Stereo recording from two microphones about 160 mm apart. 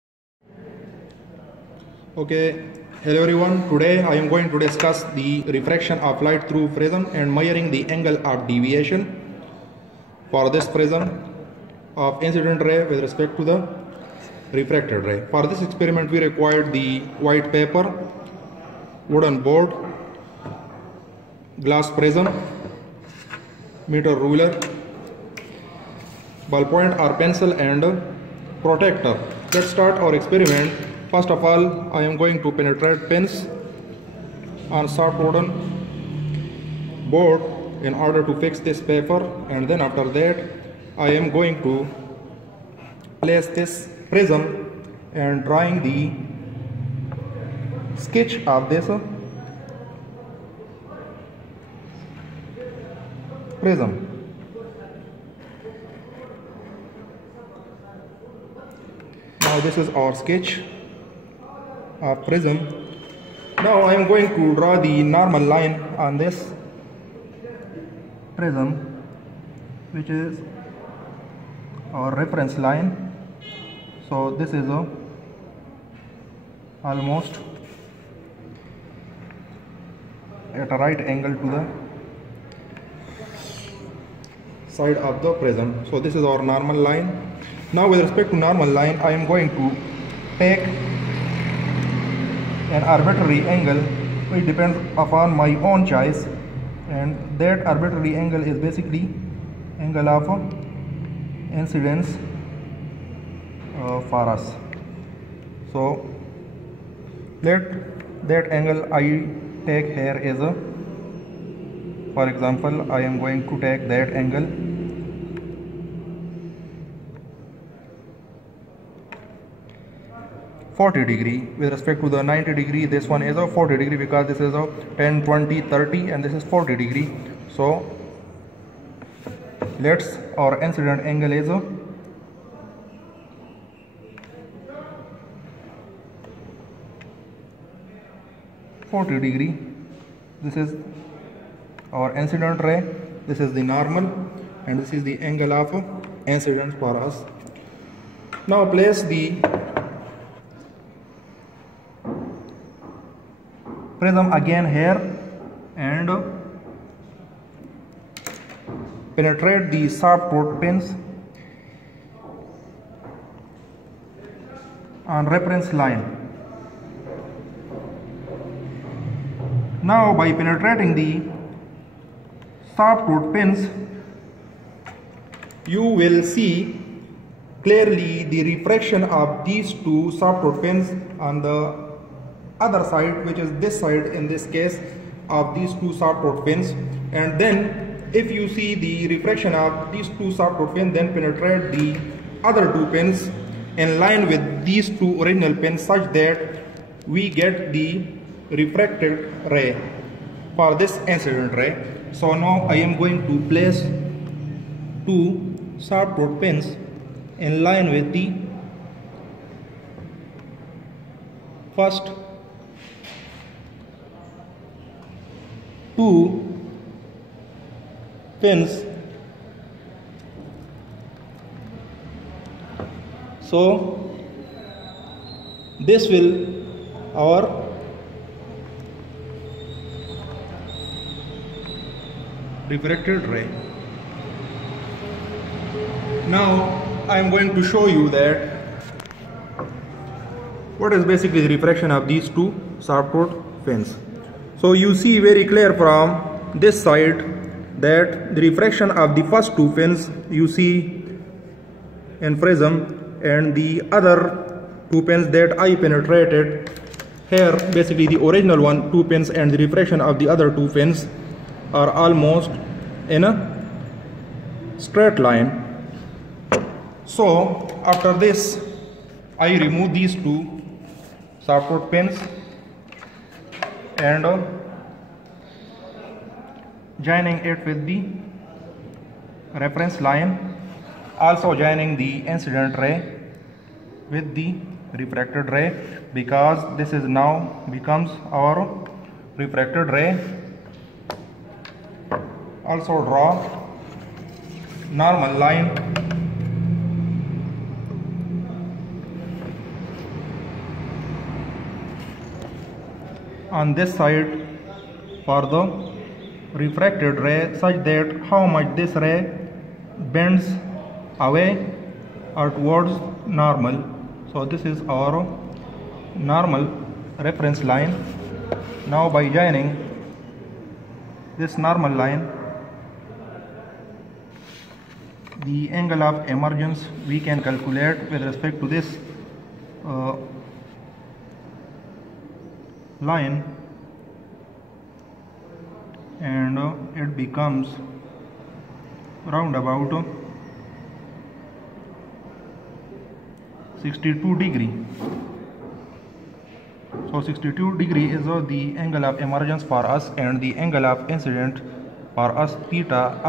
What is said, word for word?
Okay, hello everyone. Today I am going to discuss the refraction of light through prism and measuring the angle of deviation for this prism of incident ray with respect to the refracted ray. For this experiment we required the white paper, wooden board, glass prism, meter ruler, ballpoint or pencil and protector. Let's start our experiment. First of all, I am going to penetrate pins on soft wooden board in order to fix this paper, and then after that I am going to place this prism and drawing the sketch of this prism. Now this is our sketch of prism. Now I am going to draw the normal line on this prism, which is our reference line. So this is a almost at a right angle to the side of the prism. So this is our normal line. Now with respect to normal line, I am going to take an arbitrary angle which depends upon my own choice, and that arbitrary angle is basically angle of incidence uh, for us. So let that angle I take here is a, for example, I am going to take that angle forty degree. With respect to the ninety degree, this one is a forty degree because this is a ten, twenty, thirty and this is forty degree. So let's our incident angle is a forty degree. This is our incident ray, this is the normal, and this is the angle of incidence for us. Now place the prism again here and penetrate the sharp root pins on reference line. Now by penetrating the sharp root pins, you will see Clearly, the refraction of these two softwood pins on the other side, which is this side in this case of these two softwood pins, and then if you see the refraction of these two softwood pins then penetrate the other two pins in line with these two original pins, such that we get the refracted ray for this incident ray. So now I am going to place two softwood pins in line with the first two pins. So this will our refracted ray. Now I am going to show you that what is basically the refraction of these two softwood pins. So you see very clear from this side that the refraction of the first two pins you see in prism, and the other two pins that I penetrated here, basically the original one two pins and the refraction of the other two pins are almost in a straight line. So after this I remove these two softwood pins and uh, joining it with the reference line, also joining the incident ray with the refracted ray, because this is now becomes our refracted ray. Also draw normal line on this side for the refracted ray, such that how much this ray bends away or towards normal. So this is our normal reference line. Now by joining this normal line, the angle of emergence we can calculate with respect to this uh, line, and uh, it becomes round about uh, sixty-two degree. So sixty-two degree is uh, the angle of emergence for us, and the angle of incident for us theta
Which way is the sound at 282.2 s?
25° right (ahead or behind).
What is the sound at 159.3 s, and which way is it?
Speech, 30° right (ahead or behind).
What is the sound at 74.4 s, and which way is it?
A man's voice, 35° right (ahead or behind).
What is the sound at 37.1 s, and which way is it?
A man's voice, 55° right (ahead or behind).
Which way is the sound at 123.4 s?
15° right (ahead or behind).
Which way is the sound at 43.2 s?
55° right (ahead or behind).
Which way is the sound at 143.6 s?
55° right (ahead or behind).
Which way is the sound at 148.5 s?
60° right (ahead or behind).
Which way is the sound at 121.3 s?
35° right (ahead or behind).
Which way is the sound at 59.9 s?
60° right (ahead or behind).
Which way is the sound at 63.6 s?
60° right (ahead or behind).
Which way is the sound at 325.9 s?
20° right (ahead or behind).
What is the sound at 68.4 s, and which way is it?
A man's voice, 10° right (ahead or behind).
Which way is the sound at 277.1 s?
5° right (ahead or behind).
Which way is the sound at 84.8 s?
65° right (ahead or behind).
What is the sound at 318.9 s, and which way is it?
A man's voice, 25° right (ahead or behind).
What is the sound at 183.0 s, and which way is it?
Speech, 50° right (ahead or behind).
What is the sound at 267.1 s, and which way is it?
Speech, 20° right (ahead or behind).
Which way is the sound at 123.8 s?
35° right (ahead or behind).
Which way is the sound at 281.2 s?
50° right (ahead or behind).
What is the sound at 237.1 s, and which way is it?
A man's voice, 90° right.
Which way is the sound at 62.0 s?
65° right (ahead or behind).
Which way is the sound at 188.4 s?
55° right (ahead or behind).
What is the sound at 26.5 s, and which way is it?
A man's voice, 50° right (ahead or behind).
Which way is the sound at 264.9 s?
5° left (ahead or behind).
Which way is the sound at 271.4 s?
60° right (ahead or behind).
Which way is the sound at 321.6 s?
20° right (ahead or behind).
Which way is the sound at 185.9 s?
55° right (ahead or behind).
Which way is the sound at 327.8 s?
Centre (ahead or behind).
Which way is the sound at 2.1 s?
45° right (ahead or behind).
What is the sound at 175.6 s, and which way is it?
A man's voice, 55° right (ahead or behind).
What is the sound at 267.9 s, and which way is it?
A man's voice, 55° right (ahead or behind).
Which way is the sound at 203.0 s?
45° right (ahead or behind).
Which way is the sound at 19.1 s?
40° right (ahead or behind).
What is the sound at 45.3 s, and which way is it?
A man's voice, 40° right (ahead or behind).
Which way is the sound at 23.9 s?
50° right (ahead or behind).